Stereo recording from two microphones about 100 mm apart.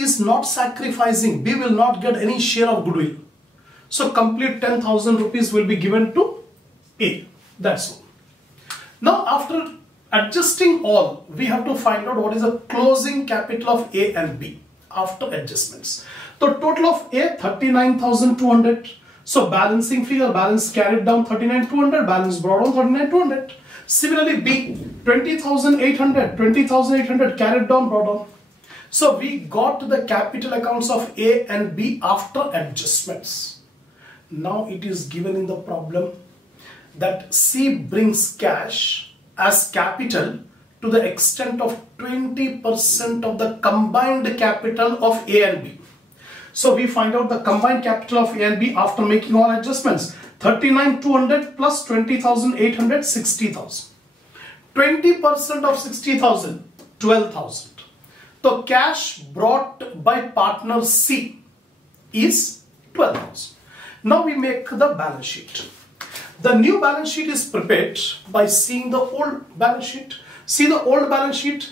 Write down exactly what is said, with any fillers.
is not sacrificing, we will not get any share of goodwill. So complete ten thousand rupees will be given to A. That's all. Now after adjusting all, we have to find out what is the closing capital of A and B after adjustments. The total of A, thirty-nine thousand two hundred. So balancing figure, balance carried down thirty-nine thousand two hundred, balance brought down thirty-nine thousand two hundred. Similarly B, twenty thousand eight hundred, twenty thousand eight hundred carried down, brought down. So we got the capital accounts of A and B after adjustments. Now it is given in the problem that C brings cash as capital to the extent of twenty percent of the combined capital of A and B. So we find out the combined capital of A and B after making all adjustments. thirty-nine thousand two hundred plus twenty thousand eight hundred, sixty thousand. twenty percent of sixty thousand, twelve thousand. The cash brought by partner C is twelve thousand. Now we make the balance sheet. The new balance sheet is prepared by seeing the old balance sheet. See the old balance sheet.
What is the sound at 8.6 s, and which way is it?
Slap, 15° left (ahead or behind).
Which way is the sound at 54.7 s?
15° left (ahead or behind).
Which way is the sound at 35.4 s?
10° left (ahead or behind).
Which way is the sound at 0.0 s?
5° left (ahead or behind).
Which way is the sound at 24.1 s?
10° left (ahead or behind).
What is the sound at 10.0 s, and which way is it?
Speech, 10° left (ahead or behind).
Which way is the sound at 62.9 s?
15° left (ahead or behind).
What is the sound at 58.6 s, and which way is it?
Speech, 15° left (ahead or behind).